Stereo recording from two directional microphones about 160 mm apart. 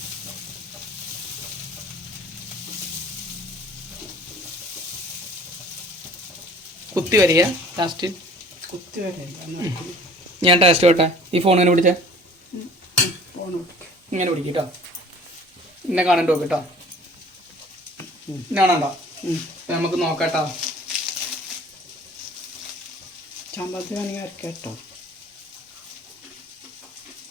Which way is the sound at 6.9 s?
20° right (ahead or behind).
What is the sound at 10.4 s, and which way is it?
Speech, 35° right (ahead or behind).